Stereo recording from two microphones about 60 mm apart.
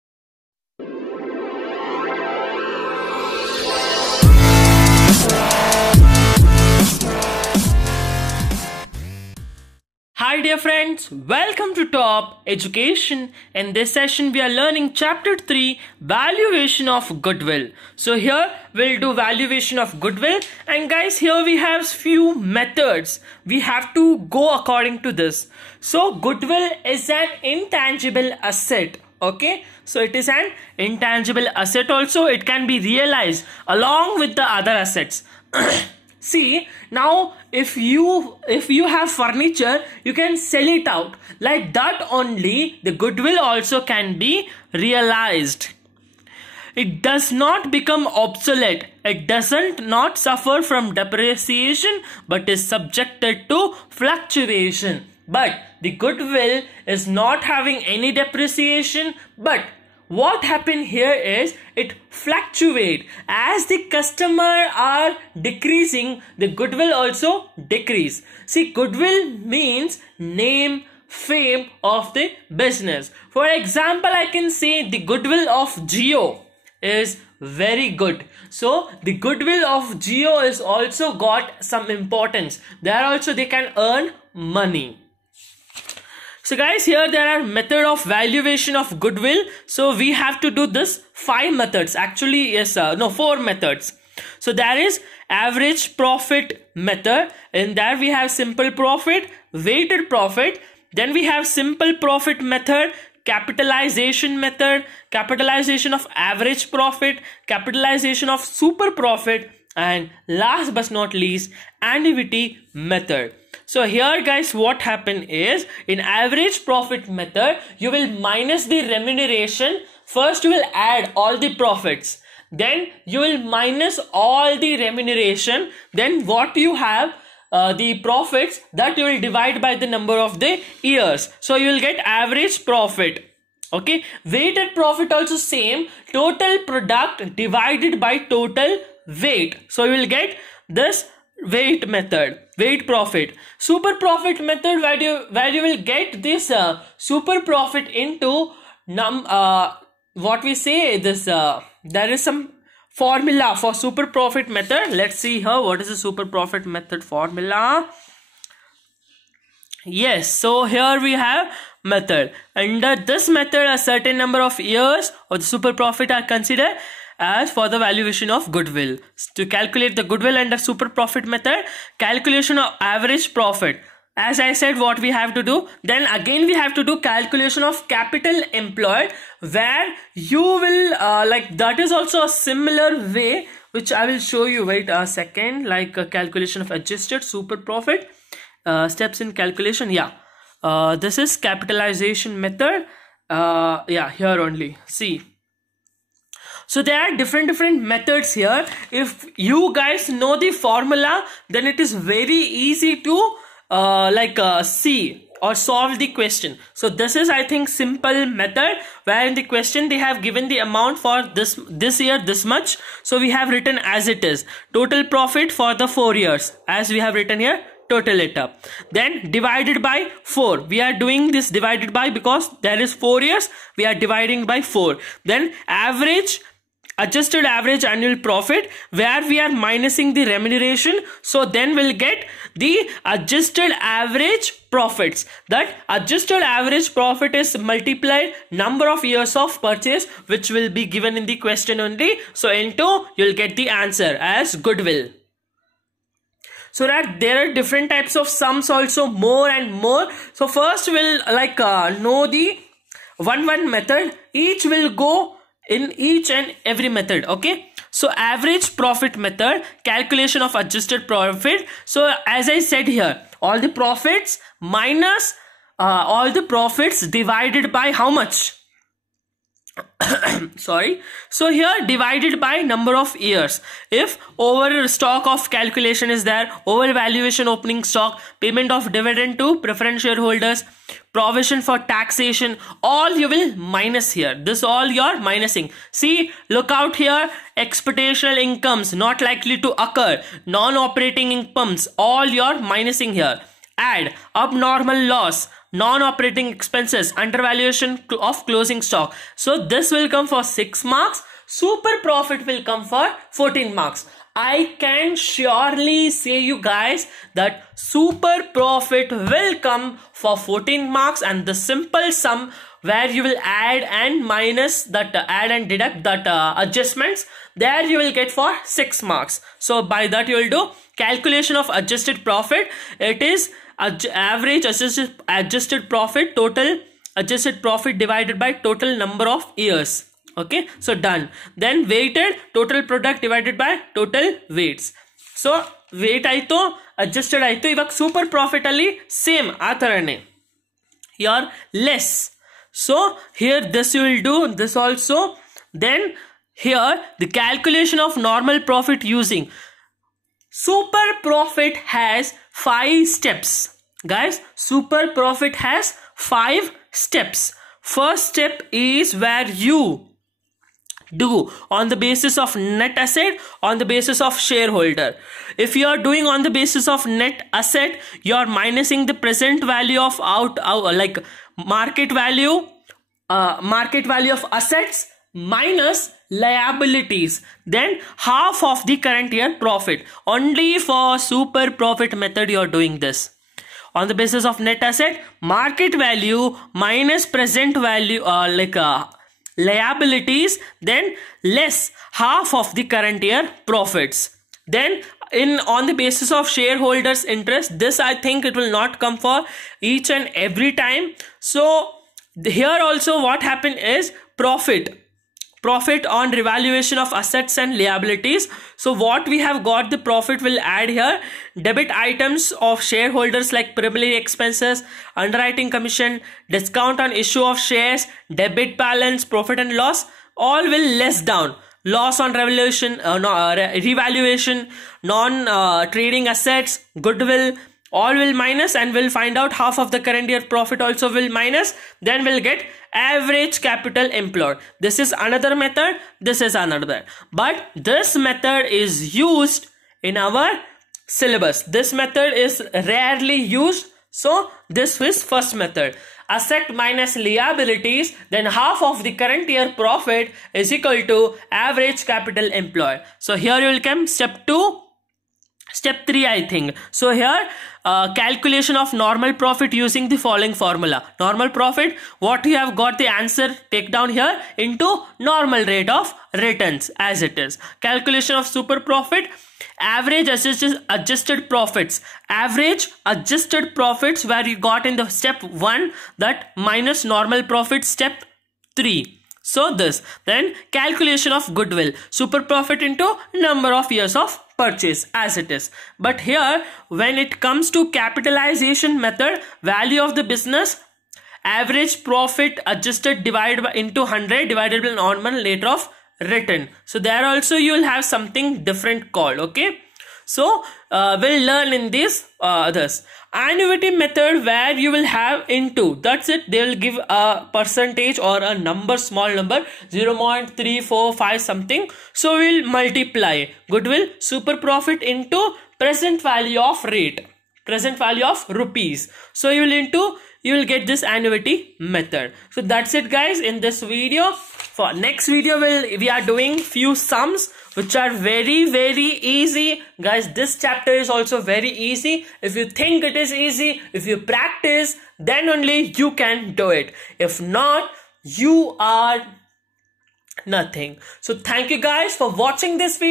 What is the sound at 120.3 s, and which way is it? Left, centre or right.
Speech, left.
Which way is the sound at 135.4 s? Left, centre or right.
Left.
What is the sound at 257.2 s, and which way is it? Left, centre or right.
Speech, centre.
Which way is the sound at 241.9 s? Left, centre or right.
Centre.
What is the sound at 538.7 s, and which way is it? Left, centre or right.
Speech, left.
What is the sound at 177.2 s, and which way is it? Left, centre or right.
Speech, left.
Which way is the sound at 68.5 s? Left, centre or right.
Left.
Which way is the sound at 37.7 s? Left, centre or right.
Left.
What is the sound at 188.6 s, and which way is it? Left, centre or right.
Speech, centre.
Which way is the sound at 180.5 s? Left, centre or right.
Left.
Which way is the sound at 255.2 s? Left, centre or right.
Left.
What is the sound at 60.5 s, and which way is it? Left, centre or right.
Speech, left.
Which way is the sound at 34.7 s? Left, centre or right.
Centre.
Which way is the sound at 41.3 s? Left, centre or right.
Left.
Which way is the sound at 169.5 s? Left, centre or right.
Centre.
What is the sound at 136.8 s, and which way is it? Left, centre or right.
Speech, left.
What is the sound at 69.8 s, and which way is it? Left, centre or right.
Speech, left.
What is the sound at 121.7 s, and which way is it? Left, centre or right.
Speech, centre.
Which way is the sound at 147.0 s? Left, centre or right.
Left.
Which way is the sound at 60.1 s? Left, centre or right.
Left.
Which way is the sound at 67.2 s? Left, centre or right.
Left.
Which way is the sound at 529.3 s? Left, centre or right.
Centre.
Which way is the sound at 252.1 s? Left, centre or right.
Left.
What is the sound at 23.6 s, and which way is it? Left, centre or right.
A woman's voice, left.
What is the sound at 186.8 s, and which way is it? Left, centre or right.
Speech, left.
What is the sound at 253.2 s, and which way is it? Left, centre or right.
Speech, left.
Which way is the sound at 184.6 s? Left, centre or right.
Left.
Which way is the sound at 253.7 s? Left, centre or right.
Left.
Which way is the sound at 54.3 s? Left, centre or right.
Left.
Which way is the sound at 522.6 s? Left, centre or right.
Left.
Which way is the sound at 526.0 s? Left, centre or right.
Centre.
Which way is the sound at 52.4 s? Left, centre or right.
Centre.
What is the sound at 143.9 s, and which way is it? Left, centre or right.
Speech, left.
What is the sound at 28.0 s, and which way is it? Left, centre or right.
A woman's voice, left.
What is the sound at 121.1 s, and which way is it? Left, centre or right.
Speech, left.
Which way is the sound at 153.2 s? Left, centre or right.
Left.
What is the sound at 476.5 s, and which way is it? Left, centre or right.
Speech, centre.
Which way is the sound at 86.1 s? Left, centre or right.
Left.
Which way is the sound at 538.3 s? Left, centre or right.
Left.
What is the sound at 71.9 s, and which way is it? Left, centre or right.
Speech, centre.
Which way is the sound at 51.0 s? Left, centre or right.
Left.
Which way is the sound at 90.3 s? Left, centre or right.
Left.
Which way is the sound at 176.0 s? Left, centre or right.
Left.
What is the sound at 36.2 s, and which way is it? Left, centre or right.
A woman's voice, left.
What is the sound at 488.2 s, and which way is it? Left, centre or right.
Speech, left.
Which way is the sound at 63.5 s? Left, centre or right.
Left.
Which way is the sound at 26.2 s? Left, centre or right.
Left.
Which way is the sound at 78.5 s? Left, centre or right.
Centre.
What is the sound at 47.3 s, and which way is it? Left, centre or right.
Speech, centre.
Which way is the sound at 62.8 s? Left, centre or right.
Left.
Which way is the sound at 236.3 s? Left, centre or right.
Centre.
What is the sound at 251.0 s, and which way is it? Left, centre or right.
Speech, left.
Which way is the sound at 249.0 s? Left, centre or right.
Left.